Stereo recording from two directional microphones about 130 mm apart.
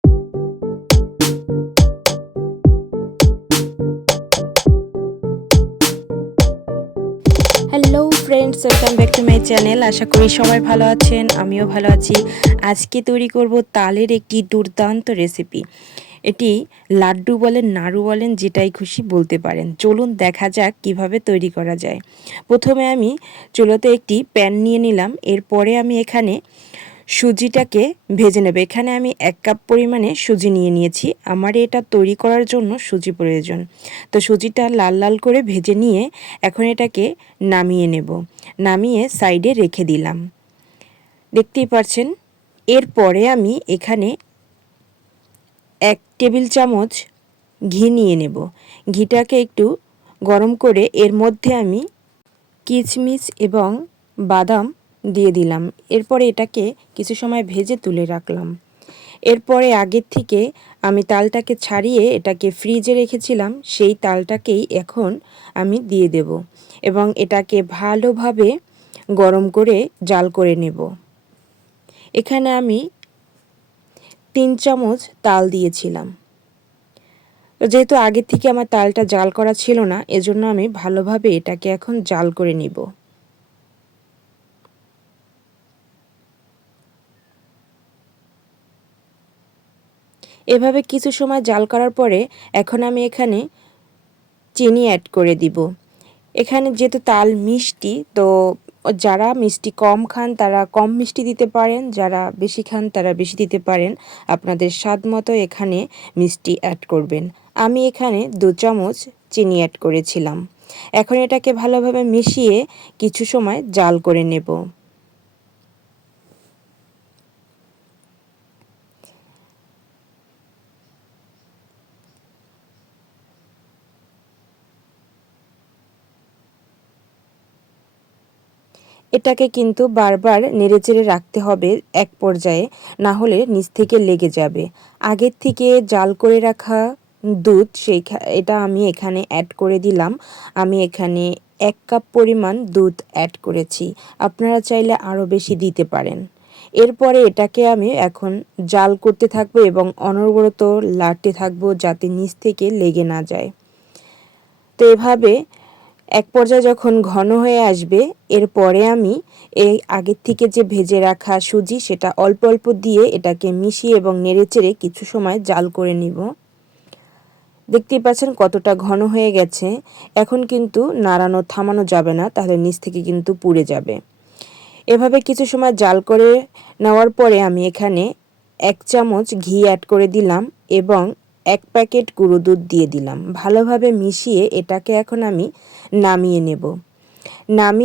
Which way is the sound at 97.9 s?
35° right (ahead or behind).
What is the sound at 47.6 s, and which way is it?
A woman's voice, 50° right (ahead or behind).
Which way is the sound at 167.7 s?
25° right (ahead or behind).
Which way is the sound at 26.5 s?
45° right (ahead or behind).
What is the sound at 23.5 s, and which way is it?
Speech, 50° right (ahead or behind).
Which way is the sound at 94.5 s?
35° right (ahead or behind).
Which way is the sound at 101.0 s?
30° right (ahead or behind).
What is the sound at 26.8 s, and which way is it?
Speech, 60° right (ahead or behind).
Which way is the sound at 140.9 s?
30° right (ahead or behind).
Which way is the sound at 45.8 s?
50° right (ahead or behind).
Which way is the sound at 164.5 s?
25° right (ahead or behind).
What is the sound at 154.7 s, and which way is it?
A woman's voice, 30° right (ahead or behind).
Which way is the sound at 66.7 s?
40° right (ahead or behind).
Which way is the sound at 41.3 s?
50° right (ahead or behind).